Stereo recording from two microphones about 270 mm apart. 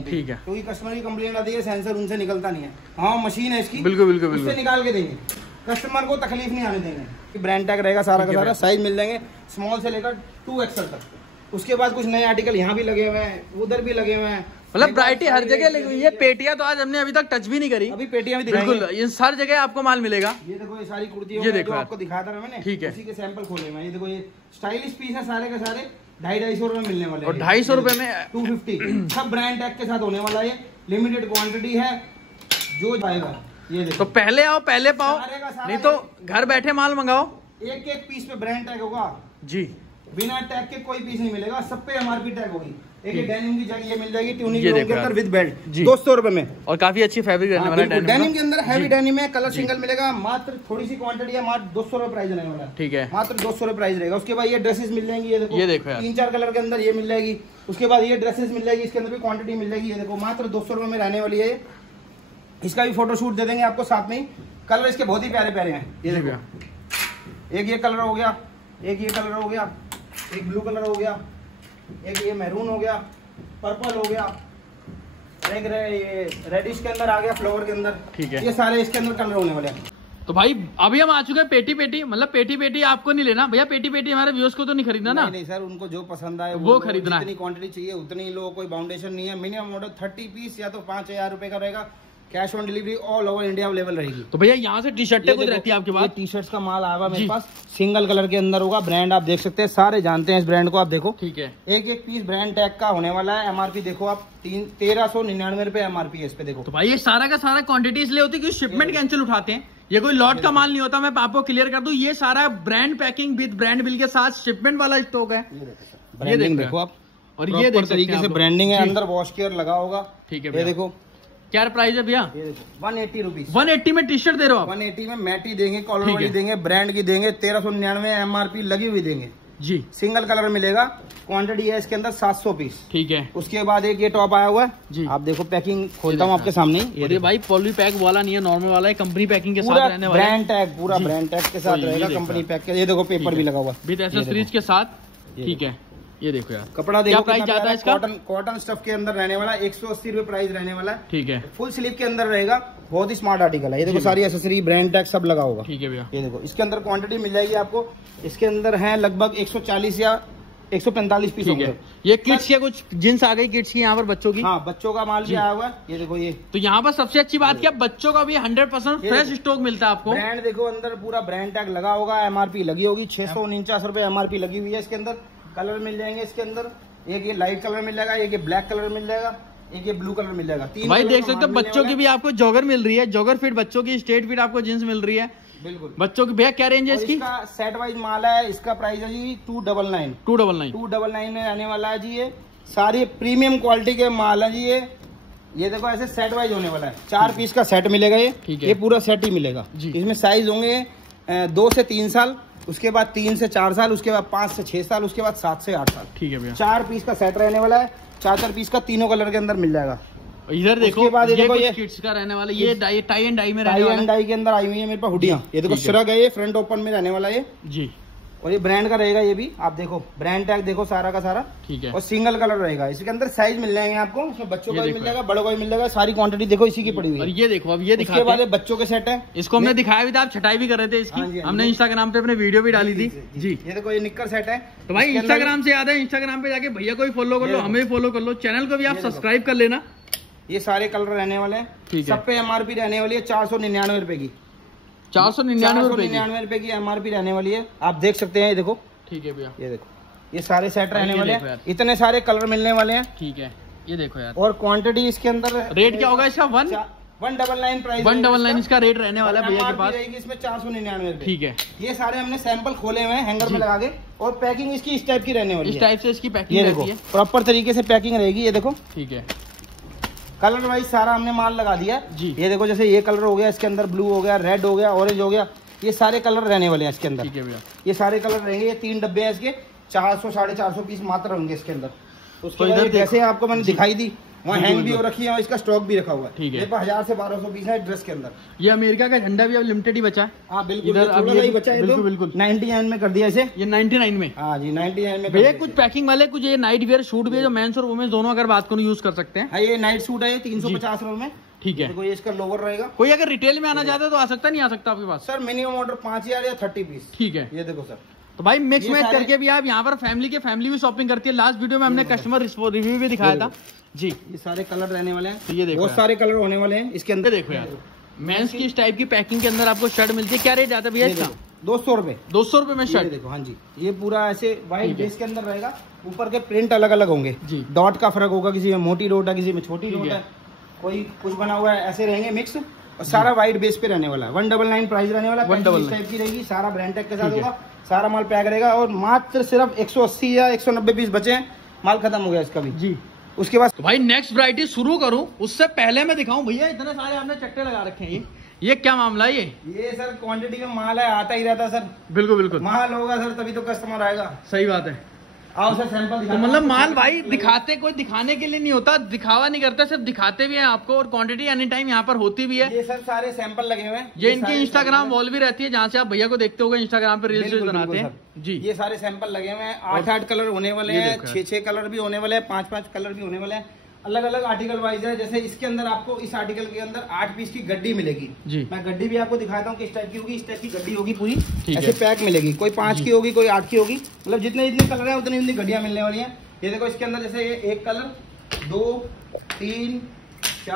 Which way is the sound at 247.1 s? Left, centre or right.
Centre.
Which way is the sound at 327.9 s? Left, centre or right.
Right.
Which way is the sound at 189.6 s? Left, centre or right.
Centre.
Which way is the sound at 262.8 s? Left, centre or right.
Centre.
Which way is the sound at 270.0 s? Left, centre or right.
Centre.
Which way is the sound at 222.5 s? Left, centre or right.
Centre.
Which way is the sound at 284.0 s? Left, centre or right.
Centre.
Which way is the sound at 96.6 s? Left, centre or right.
Centre.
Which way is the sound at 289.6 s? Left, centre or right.
Centre.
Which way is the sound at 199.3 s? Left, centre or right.
Centre.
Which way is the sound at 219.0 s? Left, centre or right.
Centre.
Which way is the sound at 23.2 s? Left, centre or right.
Centre.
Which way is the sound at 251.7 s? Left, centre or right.
Centre.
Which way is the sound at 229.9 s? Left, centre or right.
Centre.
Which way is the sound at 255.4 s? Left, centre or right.
Centre.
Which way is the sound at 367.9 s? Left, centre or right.
Centre.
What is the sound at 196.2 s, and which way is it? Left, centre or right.
A man's voice, centre.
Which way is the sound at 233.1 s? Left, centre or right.
Centre.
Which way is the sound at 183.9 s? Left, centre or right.
Centre.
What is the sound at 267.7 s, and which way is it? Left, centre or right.
Speech, centre.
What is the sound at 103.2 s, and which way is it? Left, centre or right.
Speech, centre.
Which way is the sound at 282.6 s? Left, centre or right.
Centre.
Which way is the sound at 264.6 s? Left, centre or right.
Centre.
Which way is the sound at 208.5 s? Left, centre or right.
Centre.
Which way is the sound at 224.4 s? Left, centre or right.
Centre.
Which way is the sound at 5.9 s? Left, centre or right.
Centre.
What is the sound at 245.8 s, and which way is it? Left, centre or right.
Speech, centre.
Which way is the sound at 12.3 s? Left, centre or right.
Right.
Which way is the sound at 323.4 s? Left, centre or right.
Centre.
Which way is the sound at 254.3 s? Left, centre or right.
Centre.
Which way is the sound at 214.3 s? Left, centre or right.
Centre.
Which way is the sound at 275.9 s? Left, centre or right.
Centre.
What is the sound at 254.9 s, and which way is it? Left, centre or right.
Speech, centre.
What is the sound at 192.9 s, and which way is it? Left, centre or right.
A man's voice, centre.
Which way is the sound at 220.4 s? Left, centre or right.
Centre.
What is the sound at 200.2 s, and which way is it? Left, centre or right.
Speech, centre.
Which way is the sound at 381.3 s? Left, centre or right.
Centre.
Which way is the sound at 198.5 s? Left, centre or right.
Centre.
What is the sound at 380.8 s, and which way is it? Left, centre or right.
Speech, centre.